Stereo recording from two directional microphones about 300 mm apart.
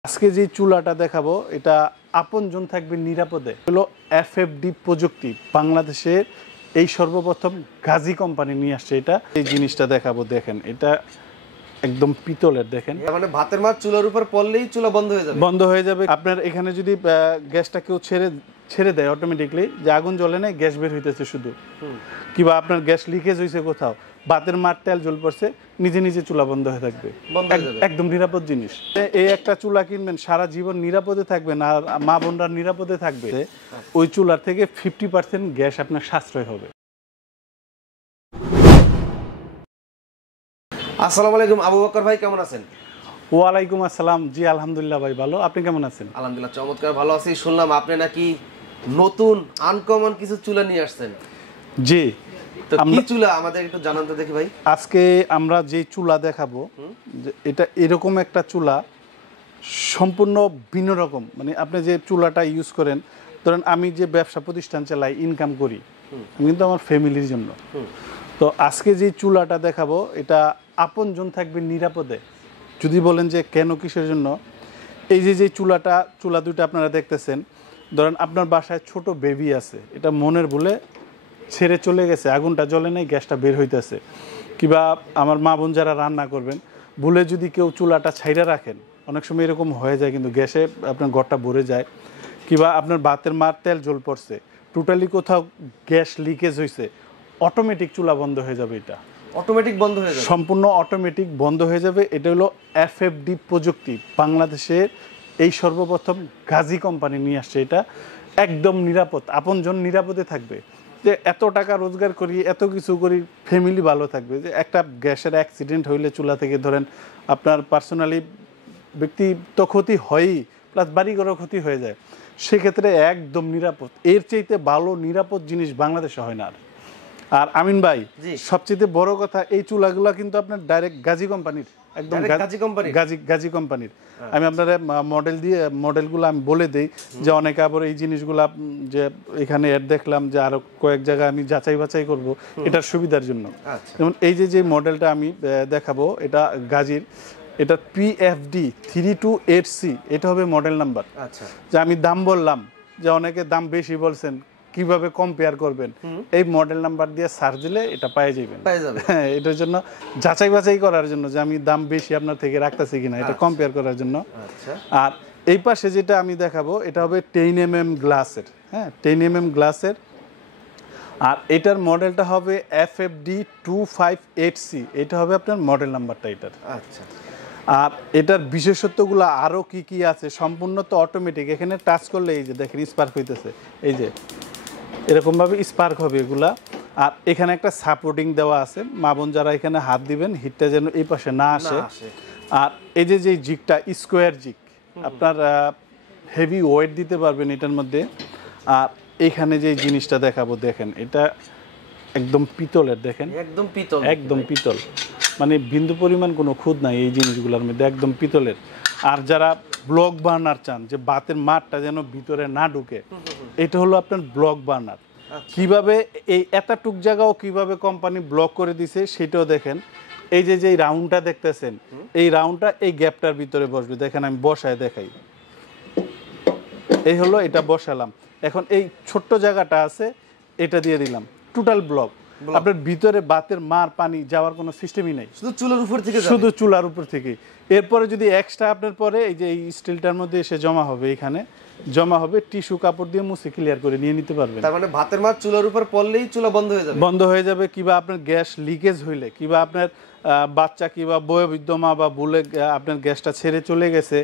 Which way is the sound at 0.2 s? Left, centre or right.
Centre.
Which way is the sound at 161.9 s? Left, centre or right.
Centre.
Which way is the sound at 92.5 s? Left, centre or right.
Centre.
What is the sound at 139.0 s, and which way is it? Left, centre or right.
A man's voice, centre.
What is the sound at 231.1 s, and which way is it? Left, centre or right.
A man's voice, centre.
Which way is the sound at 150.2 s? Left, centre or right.
Centre.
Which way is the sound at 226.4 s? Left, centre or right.
Centre.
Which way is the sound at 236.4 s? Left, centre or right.
Centre.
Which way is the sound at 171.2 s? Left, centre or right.
Centre.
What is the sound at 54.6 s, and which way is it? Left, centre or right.
A man's voice, centre.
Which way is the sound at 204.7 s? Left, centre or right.
Centre.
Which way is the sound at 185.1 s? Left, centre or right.
Centre.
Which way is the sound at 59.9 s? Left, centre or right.
Centre.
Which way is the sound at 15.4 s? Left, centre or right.
Centre.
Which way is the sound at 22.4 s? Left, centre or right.
Centre.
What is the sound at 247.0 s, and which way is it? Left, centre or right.
A man's voice, centre.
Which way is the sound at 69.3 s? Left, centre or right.
Centre.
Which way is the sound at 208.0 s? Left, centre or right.
Centre.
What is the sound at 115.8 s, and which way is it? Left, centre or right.
A man's voice, centre.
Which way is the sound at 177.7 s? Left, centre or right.
Centre.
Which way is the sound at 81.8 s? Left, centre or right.
Centre.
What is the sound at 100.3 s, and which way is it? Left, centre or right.
A man's voice, centre.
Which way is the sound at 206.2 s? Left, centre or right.
Left.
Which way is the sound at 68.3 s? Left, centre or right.
Centre.